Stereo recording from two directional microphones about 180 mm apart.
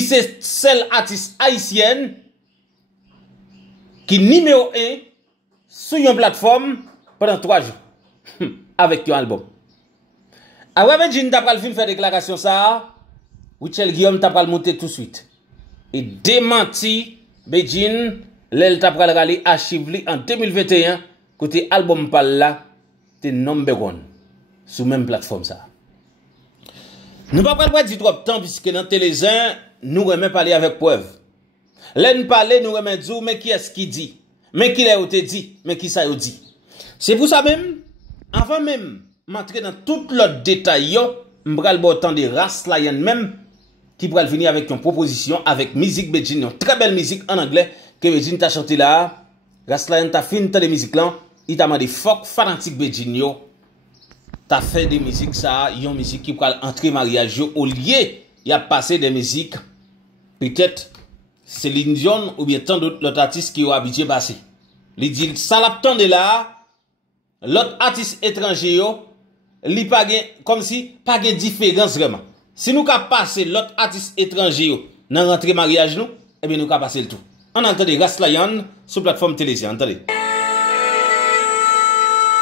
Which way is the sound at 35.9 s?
15° left (ahead or behind).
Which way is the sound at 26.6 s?
35° left (ahead or behind).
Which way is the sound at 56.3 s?
25° left (ahead or behind).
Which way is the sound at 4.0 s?
15° left (ahead or behind).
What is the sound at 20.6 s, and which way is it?
Speech, 15° left (ahead or behind).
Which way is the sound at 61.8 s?
25° left (ahead or behind).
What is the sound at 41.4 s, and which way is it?
Speech, 15° left (ahead or behind).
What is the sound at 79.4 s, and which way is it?
Music, 40° left (ahead or behind).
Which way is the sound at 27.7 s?
25° left (ahead or behind).